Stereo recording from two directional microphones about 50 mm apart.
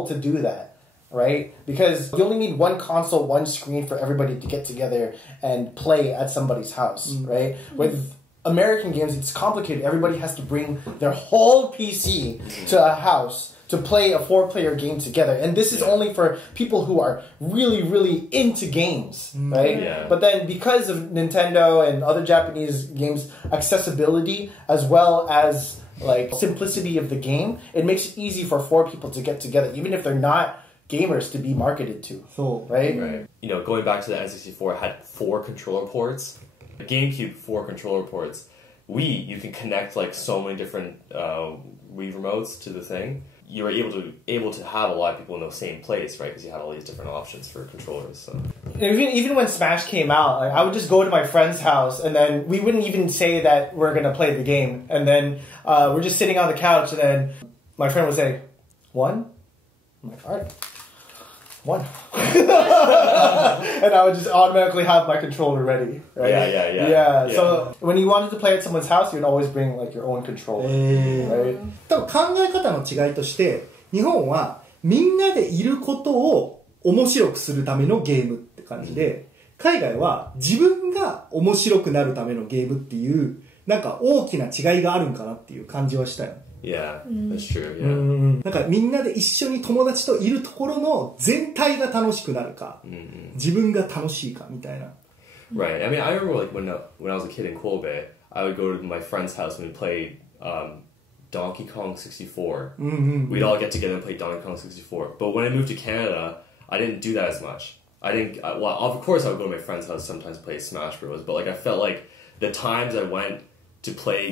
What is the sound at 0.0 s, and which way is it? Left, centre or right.
Speech, left.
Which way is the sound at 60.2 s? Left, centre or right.
Left.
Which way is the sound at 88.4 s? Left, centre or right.
Right.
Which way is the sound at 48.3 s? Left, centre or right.
Left.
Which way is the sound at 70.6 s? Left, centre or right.
Right.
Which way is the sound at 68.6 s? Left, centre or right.
Left.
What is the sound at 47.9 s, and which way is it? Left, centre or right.
Speech, left.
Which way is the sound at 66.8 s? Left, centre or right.
Left.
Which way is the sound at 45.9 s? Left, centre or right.
Left.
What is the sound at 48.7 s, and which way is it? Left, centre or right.
Speech, left.